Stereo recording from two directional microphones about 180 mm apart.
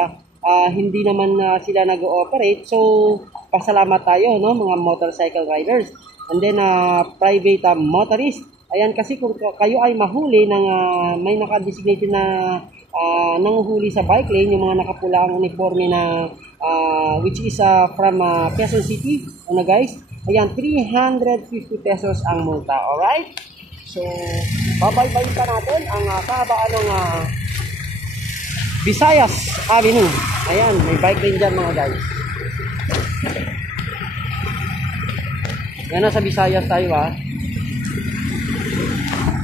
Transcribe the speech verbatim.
uh, hindi naman uh, sila nag-ooperate. So, pasalamat tayo, no, mga motorcycle riders. And then, uh, private uh, motorist. Ayan, kasi kung kayo ay mahuli ng uh, may naka-designated na uh, nanguhuli sa bike lane, yung mga nakapula ang uniforme na uh, which is uh, from uh, Quezon City, ano guys, ayan, three hundred fifty pesos ang multa, alright? So, babaybayin pa natin ang uh, kahabaan ng uh, Visayas Avenue. Ayan, may bike lane dyan mga guys. Yan, nasa Visayas tayo ha.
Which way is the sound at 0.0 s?
40° right (ahead or behind).